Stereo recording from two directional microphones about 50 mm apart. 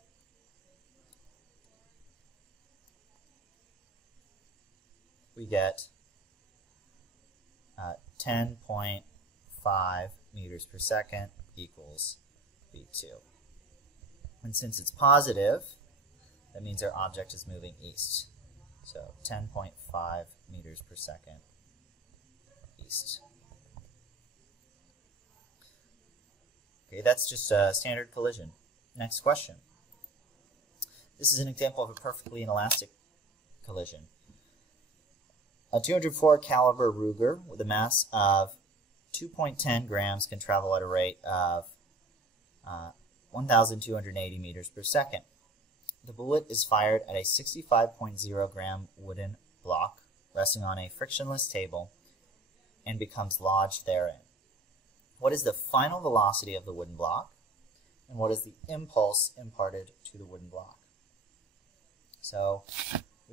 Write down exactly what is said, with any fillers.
we get uh, ten point five meters per second equals v two. And since it's positive, that means our object is moving east. So ten point five meters per second east. Okay, that's just a standard collision. Next question. This is an example of a perfectly inelastic collision. A two hundred four caliber Ruger with a mass of two point one zero grams can travel at a rate of uh, one thousand two hundred eighty meters per second. The bullet is fired at a sixty-five point zero gram wooden block resting on a frictionless table and becomes lodged therein. What is the final velocity of the wooden block, and what is the impulse imparted to the wooden block? So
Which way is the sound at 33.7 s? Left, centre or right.
Left.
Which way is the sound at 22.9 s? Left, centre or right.
Left.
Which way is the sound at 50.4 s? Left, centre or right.
Left.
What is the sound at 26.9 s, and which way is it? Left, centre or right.
Speech, left.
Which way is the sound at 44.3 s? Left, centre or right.
Centre.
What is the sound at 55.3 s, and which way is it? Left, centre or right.
Speech, left.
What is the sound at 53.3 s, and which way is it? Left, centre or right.
Speech, left.